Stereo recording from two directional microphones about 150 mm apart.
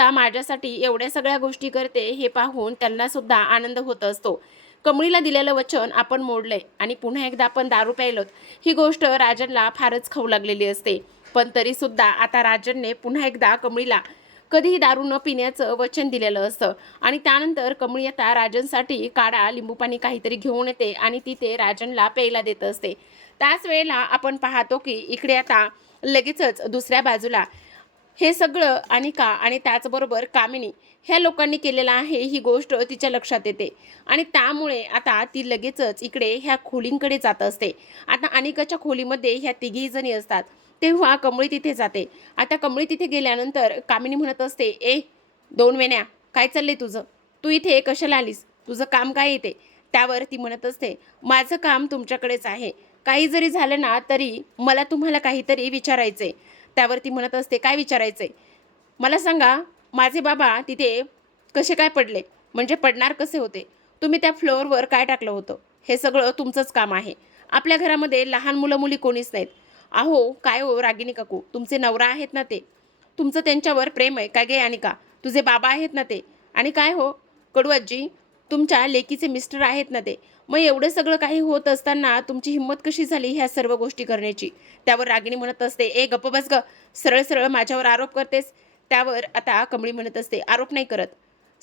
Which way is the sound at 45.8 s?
45° left (ahead or behind).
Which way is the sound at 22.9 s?
45° left (ahead or behind).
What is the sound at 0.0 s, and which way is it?
A woman's voice, 45° left (ahead or behind).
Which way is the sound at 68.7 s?
45° left (ahead or behind).